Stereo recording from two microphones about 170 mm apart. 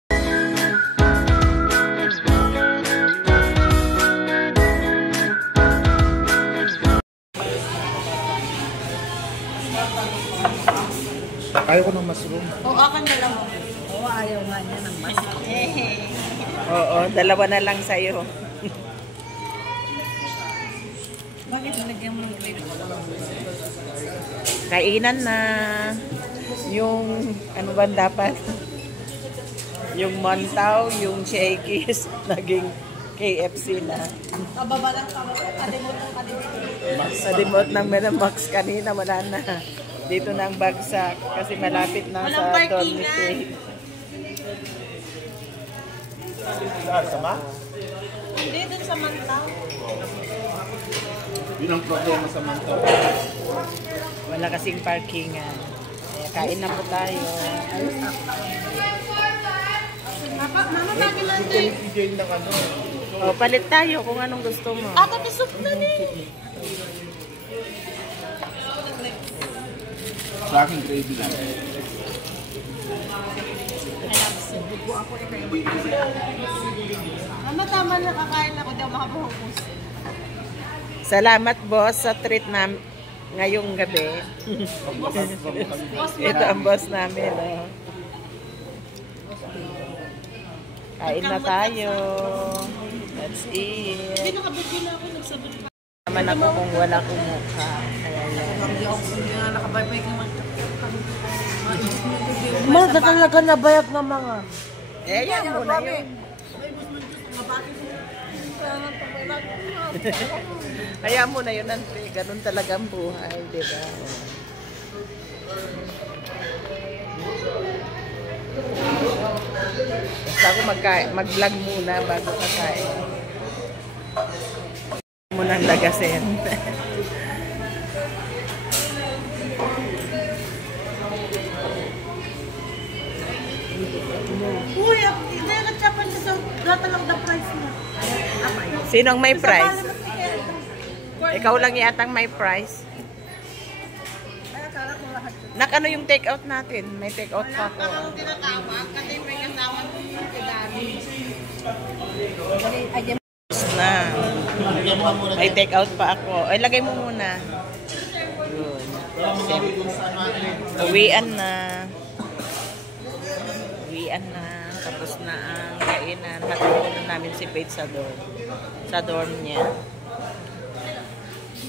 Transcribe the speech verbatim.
Ayaw ko ng mushroom. Oo, akan dalawa. Oo, ayaw nga niya ng mushroom. Oo, dalawa na lang sa'yo. Bakit nalagyan mo ng grapes? Kainan na. Yung, ano ba dapat? Yung mantaw, yung shakies, naging K F C na. Kababa lang, kadimot ng kadimot. Kadimot ng Menamax kanina, wala na. Dito na ang bagsak kasi malapit na sa dormitory. Sama? Hindi, dun sa mantaw. Yun ang problema sa mantaw. Wala kasing parkingan. Kain na po tayo. Mama, bakit lang tayo? O, palit tayo kung anong gusto mo. Ah, tapi soup na din. Sa akin, gravy lang. Mama, tama na kakain ako. Di ako makabuhos. Salamat, boss, sa treat na ngayong gabi. Ito ang boss namin. Oh. Kain na tayo. Let's eat. Hindi nakabudyo na ako. Nagsabot pa. Naman ako kung wala kong mukha. Kaya yan. Nakabaybayag naman. Ma, talaga nabayag na mga. Eh, yan muna yun. Kaya mo na yun, Andre. Ganun talaga ang buhay, di ba? Basta ako mag-vlog muna bago kakain. Muna ang lagasin. Uy, hindi ka chapan sa data lang the price mo. Sinong may price? Ikaw lang yatang may price. Nakano yung take out natin? May take out pa ko. Nakano tinatawag kasi may kasama yung kidali. Na. May take out pa ako. Ay, lagay mo muna. Uwian na. Uwian na. Tapos na ang kainan. Hatulog na namin si Paige sa dorm. Sa dorm niya.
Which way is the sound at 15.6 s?
75° left (ahead or behind).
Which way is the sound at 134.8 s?
85° left.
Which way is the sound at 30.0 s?
Centre (ahead or behind).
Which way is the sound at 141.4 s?
5° right (ahead or behind).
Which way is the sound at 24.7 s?
10° left (ahead or behind).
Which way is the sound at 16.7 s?
5° left (ahead or behind).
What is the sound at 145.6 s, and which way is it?
A woman's voice, 5° left (ahead or behind).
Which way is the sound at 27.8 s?
10° left (ahead or behind).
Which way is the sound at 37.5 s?
15° left (ahead or behind).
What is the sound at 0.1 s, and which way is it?
Music, centre (ahead or behind).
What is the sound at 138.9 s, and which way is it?
A woman's voice, 10° right (ahead or behind).